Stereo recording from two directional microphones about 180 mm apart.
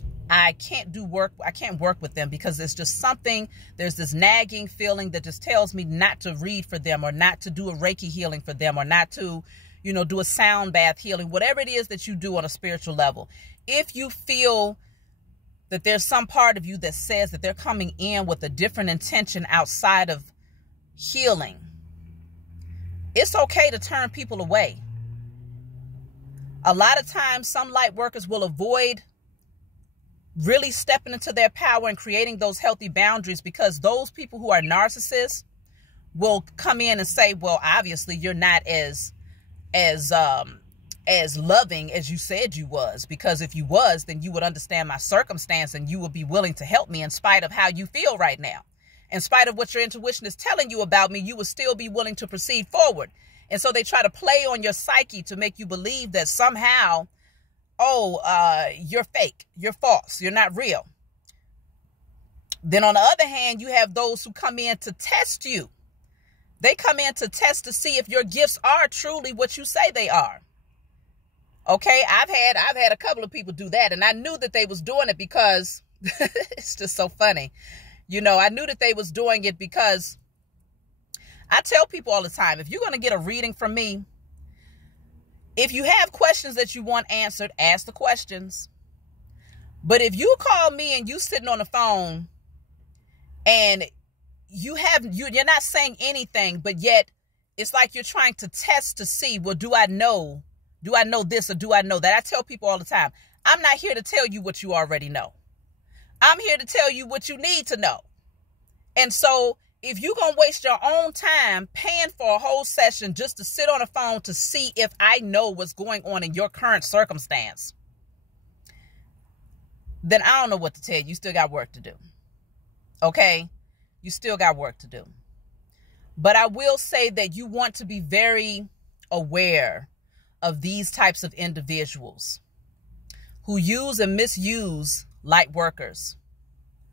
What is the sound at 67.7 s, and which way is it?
Speech, 20° right (ahead or behind).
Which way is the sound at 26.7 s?
15° right (ahead or behind).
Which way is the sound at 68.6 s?
15° right (ahead or behind).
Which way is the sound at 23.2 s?
15° right (ahead or behind).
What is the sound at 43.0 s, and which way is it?
Speech, 15° right (ahead or behind).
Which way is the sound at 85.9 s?
20° right (ahead or behind).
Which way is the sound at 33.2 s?
15° right (ahead or behind).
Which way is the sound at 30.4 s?
20° right (ahead or behind).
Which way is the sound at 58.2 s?
45° left (ahead or behind).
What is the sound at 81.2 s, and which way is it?
Speech, 15° right (ahead or behind).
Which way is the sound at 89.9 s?
15° right (ahead or behind).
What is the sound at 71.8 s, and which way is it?
Speech, 15° right (ahead or behind).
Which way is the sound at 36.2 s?
20° right (ahead or behind).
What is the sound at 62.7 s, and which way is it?
Speech, 15° right (ahead or behind).